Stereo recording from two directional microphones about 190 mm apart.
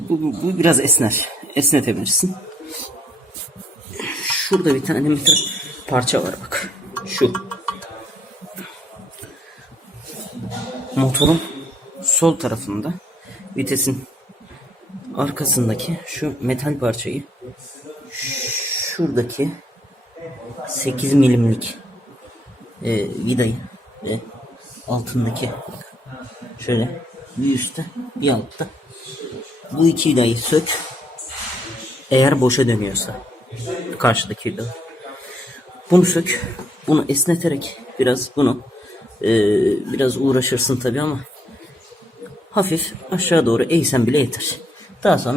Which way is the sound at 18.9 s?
15° right (ahead or behind).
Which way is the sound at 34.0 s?
5° left (ahead or behind).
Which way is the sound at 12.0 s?
Centre (ahead or behind).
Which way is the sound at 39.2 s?
10° left (ahead or behind).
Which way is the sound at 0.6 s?
10° right (ahead or behind).